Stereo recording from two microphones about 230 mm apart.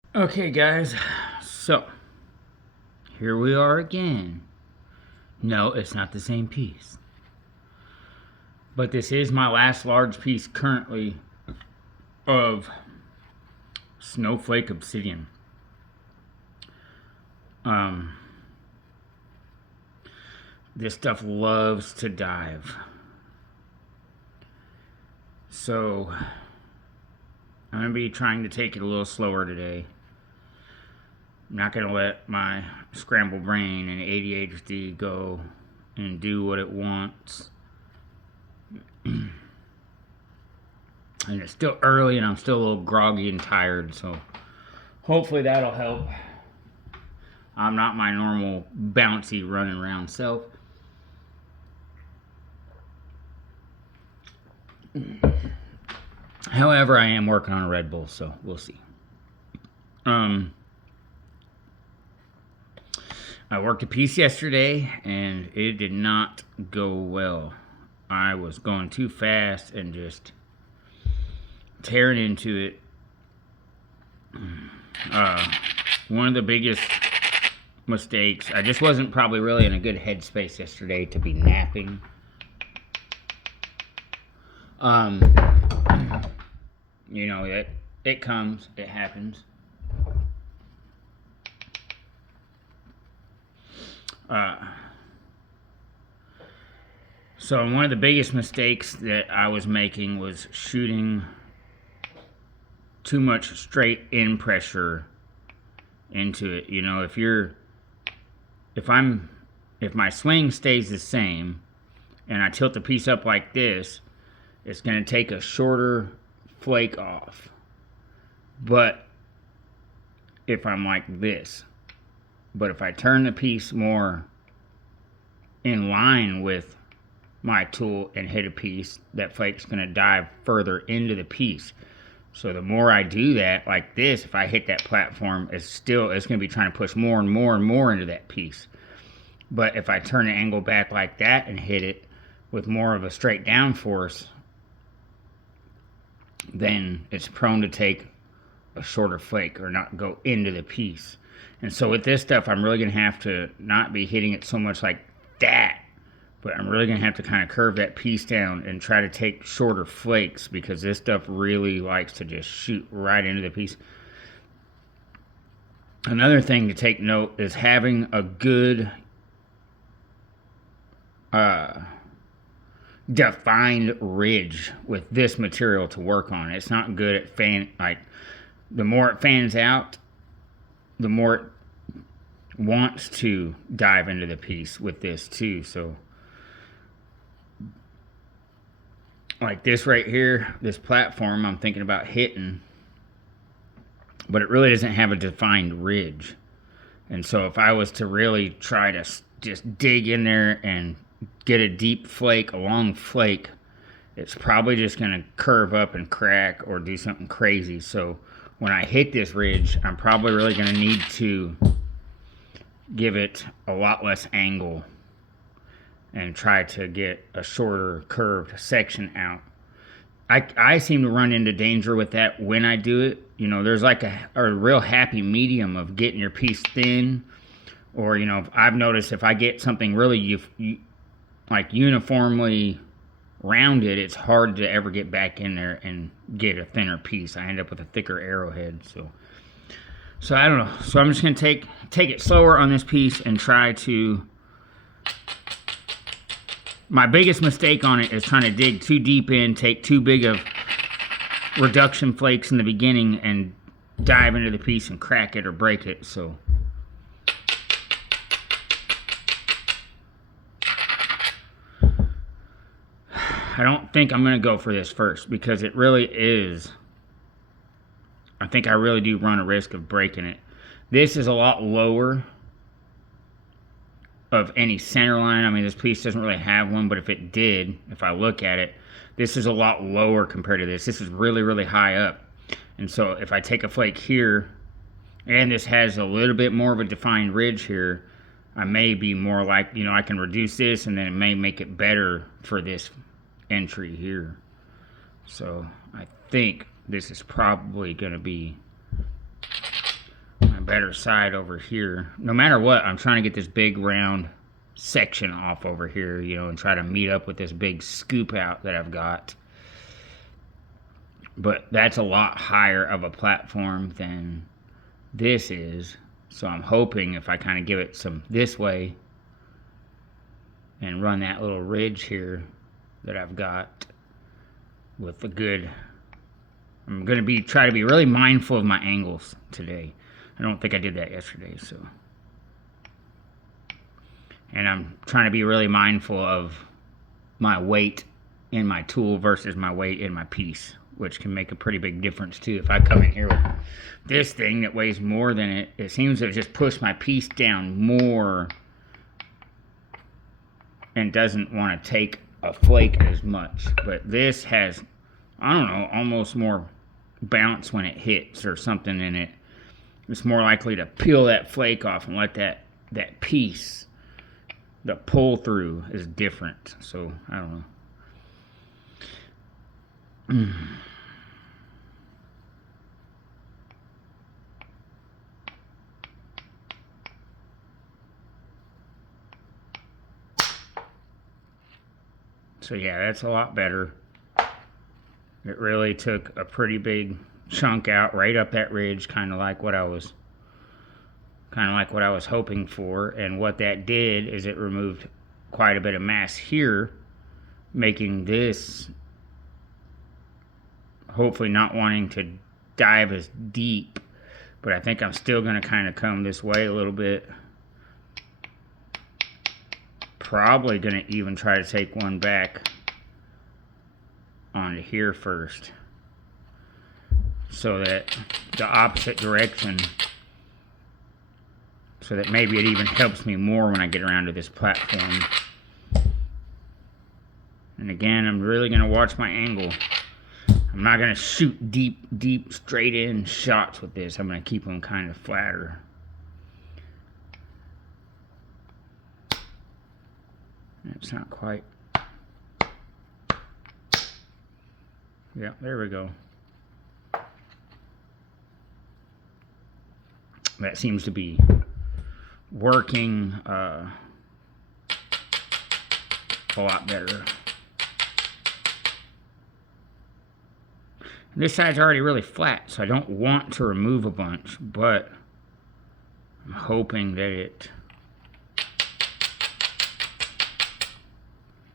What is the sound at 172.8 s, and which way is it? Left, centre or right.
Speech, right.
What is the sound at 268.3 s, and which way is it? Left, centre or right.
Speech, right.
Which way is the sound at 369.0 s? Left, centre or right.
Right.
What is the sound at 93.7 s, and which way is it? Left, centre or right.
Clicking, right.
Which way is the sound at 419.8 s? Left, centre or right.
Right.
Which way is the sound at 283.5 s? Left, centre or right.
Right.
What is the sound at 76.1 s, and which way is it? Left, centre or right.
Coin, right.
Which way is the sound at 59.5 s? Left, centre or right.
Right.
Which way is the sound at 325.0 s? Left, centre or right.
Right.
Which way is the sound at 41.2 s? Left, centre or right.
Right.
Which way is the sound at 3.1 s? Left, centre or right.
Right.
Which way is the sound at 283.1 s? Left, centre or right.
Right.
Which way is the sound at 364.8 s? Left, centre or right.
Right.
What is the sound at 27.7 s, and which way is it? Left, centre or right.
Speech, right.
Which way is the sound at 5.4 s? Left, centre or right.
Right.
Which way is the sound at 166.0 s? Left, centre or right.
Right.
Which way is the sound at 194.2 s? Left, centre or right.
Right.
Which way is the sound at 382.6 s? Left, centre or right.
Right.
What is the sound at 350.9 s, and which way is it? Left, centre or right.
Speech, right.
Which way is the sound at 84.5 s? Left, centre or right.
Right.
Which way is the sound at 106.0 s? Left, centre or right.
Right.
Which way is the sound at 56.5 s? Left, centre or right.
Right.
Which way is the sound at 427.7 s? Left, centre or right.
Right.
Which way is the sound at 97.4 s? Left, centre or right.
Right.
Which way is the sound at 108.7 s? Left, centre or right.
Right.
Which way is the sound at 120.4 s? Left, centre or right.
Right.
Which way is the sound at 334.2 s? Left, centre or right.
Right.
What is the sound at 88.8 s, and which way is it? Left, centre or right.
Coin, right.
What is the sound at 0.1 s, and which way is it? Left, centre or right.
Speech, right.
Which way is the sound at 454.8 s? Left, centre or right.
Right.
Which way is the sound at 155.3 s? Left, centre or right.
Right.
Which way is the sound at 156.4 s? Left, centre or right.
Right.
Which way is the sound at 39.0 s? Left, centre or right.
Right.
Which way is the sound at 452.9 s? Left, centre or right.
Right.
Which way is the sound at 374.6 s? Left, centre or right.
Right.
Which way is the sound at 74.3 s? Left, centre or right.
Right.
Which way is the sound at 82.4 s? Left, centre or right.
Right.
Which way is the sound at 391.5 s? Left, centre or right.
Right.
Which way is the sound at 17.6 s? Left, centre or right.
Right.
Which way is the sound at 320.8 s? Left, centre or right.
Right.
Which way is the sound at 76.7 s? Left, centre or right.
Right.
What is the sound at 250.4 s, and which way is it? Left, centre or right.
Dog, right.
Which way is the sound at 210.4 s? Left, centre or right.
Right.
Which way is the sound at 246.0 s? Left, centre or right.
Right.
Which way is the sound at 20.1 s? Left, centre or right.
Right.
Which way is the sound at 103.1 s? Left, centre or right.
Right.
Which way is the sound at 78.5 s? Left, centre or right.
Right.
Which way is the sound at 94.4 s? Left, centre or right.
Right.